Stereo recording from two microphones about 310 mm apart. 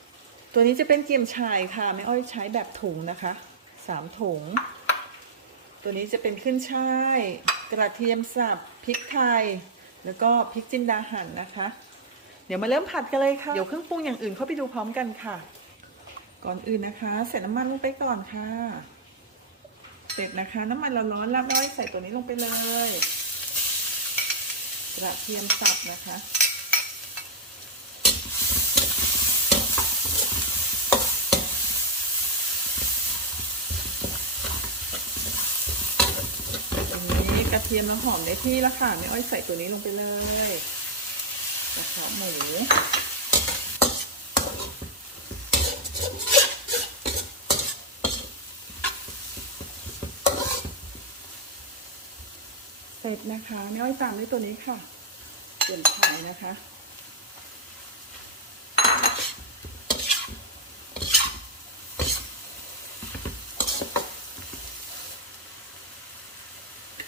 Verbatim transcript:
ตัวนี้จะเป็นเกี๊ยมฉ่ายค่ะแม่อ้อยใช้แบบถุงนะคะสามถุงตัวนี้จะเป็นขึ้นช่ายกระเทียมสับพริกไทยแล้วก็พริกจินดาหั่นนะคะเดี๋ยวมาเริ่มผัดกันเลยค่ะเดี๋ยวเครื่องปรุงอย่างอื่นเข้าไปดูพร้อมกันค่ะก่อนอื่นนะคะใส่น้ำมันลงไปก่อนค่ะเสร็จนะคะน้ำมันร้อนๆแล้วแม่อ้อยใส่ตัวนี้ลงไปเลยกระเทียมสับนะคะกระเทียมแล้วหอมได้ที่แล้วค่ะแม่อ้อยใส่ตัวนี้ลงไปเลยนะคะหมูเสร็จนะคะแม่อ้อยตามด้วยตัวนี้ค่ะเกี๊ยมฉ่ายนะคะ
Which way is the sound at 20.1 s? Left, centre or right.
Right.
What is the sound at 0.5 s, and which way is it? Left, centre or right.
Speech, right.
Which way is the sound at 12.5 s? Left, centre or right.
Centre.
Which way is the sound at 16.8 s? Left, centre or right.
Right.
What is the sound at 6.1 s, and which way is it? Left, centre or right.
Speech, right.